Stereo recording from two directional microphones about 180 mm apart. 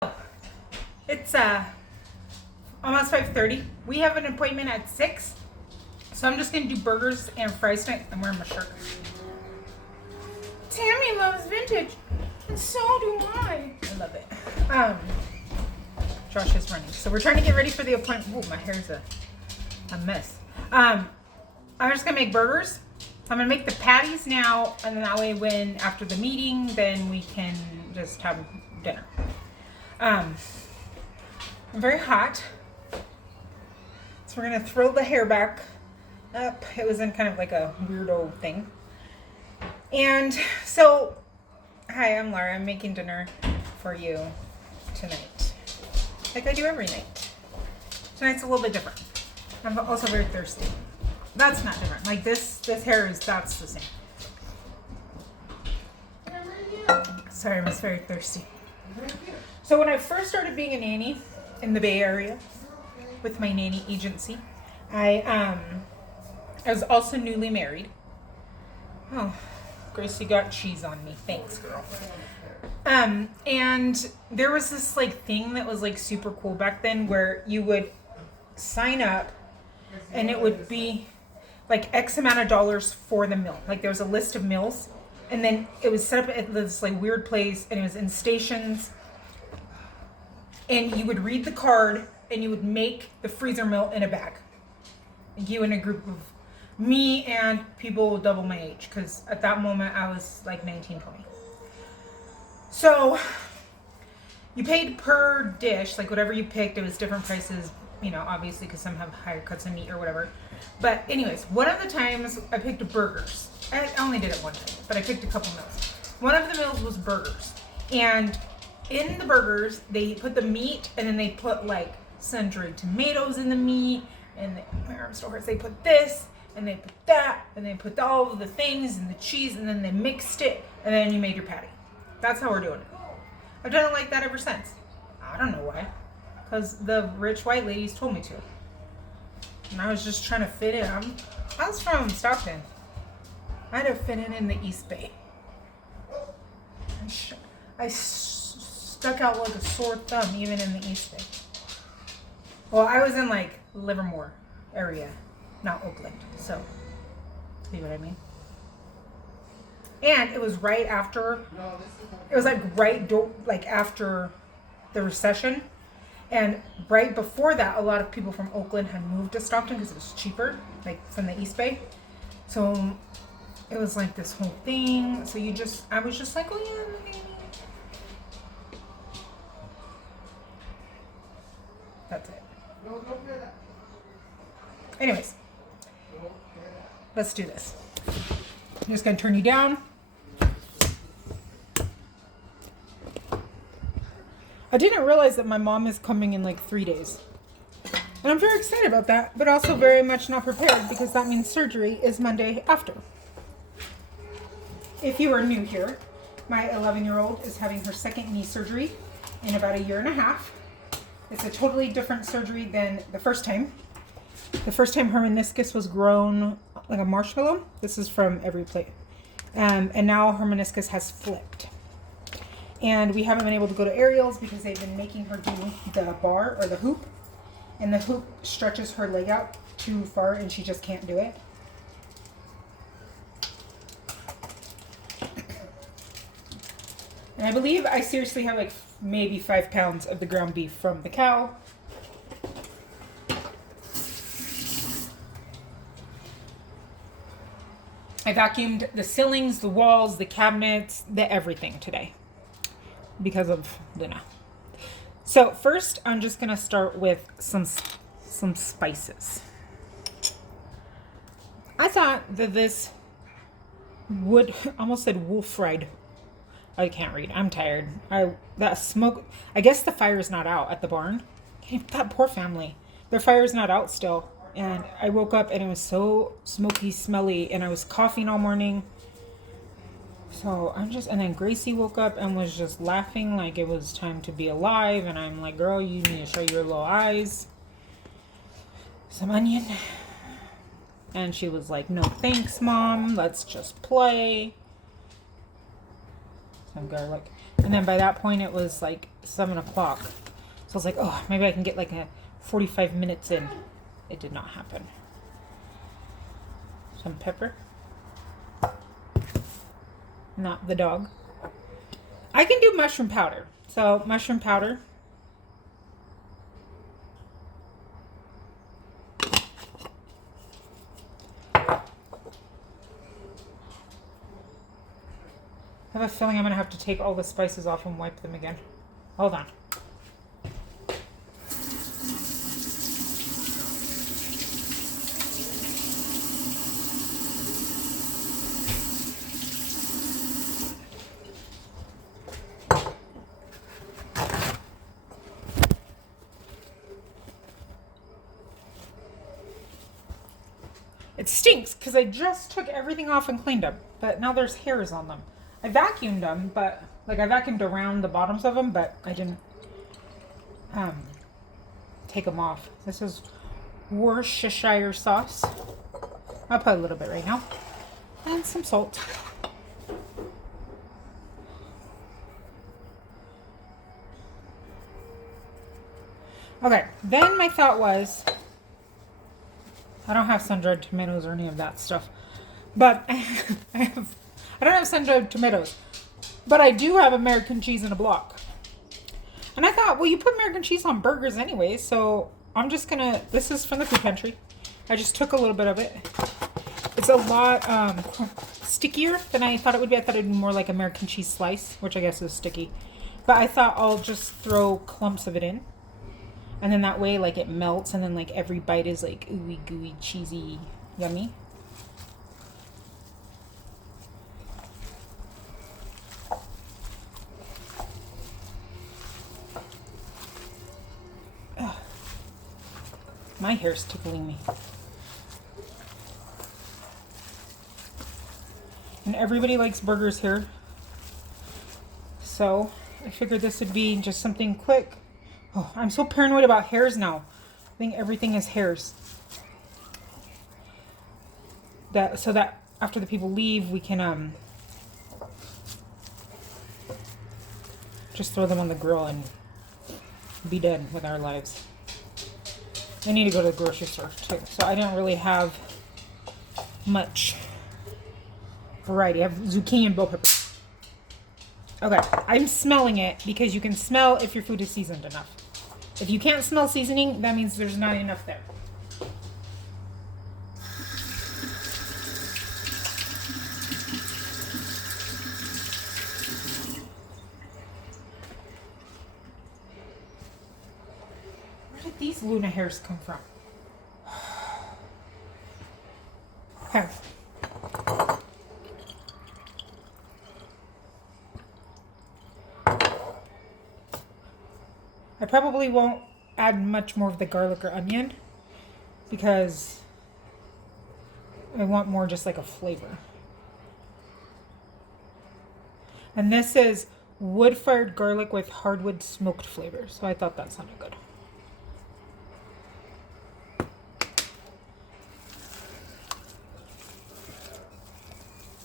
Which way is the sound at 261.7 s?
25° right (ahead or behind).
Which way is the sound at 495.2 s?
30° right (ahead or behind).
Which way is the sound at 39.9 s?
Centre (ahead or behind).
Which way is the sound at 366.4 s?
20° right (ahead or behind).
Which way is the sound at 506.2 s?
30° right (ahead or behind).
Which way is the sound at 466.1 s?
30° right (ahead or behind).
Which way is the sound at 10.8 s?
10° left (ahead or behind).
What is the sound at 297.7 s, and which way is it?
Speech, 25° right (ahead or behind).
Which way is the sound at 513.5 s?
15° left (ahead or behind).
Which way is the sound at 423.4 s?
30° right (ahead or behind).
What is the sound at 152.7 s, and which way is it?
A woman's voice, 5° left (ahead or behind).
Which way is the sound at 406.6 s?
30° right (ahead or behind).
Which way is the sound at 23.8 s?
10° left (ahead or behind).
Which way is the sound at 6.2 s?
5° left (ahead or behind).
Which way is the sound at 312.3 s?
35° right (ahead or behind).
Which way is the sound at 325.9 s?
35° right (ahead or behind).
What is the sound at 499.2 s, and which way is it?
A woman's voice, 30° right (ahead or behind).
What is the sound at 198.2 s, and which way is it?
A woman's voice, 25° right (ahead or behind).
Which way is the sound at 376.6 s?
30° right (ahead or behind).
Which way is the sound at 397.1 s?
45° right (ahead or behind).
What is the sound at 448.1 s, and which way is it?
Speech, 35° right (ahead or behind).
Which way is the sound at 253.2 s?
35° right (ahead or behind).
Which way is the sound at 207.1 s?
60° right (ahead or behind).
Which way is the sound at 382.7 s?
40° right (ahead or behind).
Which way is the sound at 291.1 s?
30° right (ahead or behind).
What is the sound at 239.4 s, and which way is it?
A woman's voice, 55° right (ahead or behind).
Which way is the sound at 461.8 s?
25° right (ahead or behind).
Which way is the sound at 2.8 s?
5° left (ahead or behind).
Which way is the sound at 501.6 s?
30° right (ahead or behind).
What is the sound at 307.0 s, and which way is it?
Speech, 25° right (ahead or behind).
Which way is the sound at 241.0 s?
35° right (ahead or behind).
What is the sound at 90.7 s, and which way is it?
A woman's voice, 5° left (ahead or behind).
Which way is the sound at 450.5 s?
30° right (ahead or behind).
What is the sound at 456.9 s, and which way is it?
Speech, 35° right (ahead or behind).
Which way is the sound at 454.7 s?
30° right (ahead or behind).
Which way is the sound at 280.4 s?
30° right (ahead or behind).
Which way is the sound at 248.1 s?
40° right (ahead or behind).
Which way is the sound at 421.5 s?
35° right (ahead or behind).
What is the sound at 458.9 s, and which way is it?
A woman's voice, 20° right (ahead or behind).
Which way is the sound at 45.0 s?
Centre (ahead or behind).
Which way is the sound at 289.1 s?
25° right (ahead or behind).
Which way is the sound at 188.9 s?
40° right (ahead or behind).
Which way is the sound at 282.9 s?
30° right (ahead or behind).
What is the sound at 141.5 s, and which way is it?
Speech, centre (ahead or behind).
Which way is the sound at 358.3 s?
30° right (ahead or behind).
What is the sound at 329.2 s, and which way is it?
Speech, 30° right (ahead or behind).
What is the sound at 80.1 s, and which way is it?
A woman's voice, centre (ahead or behind).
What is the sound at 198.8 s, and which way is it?
Speech, 50° right (ahead or behind).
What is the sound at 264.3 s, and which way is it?
A woman's voice, 30° right (ahead or behind).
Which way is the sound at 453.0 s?
30° right (ahead or behind).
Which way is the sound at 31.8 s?
5° left (ahead or behind).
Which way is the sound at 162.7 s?
5° left (ahead or behind).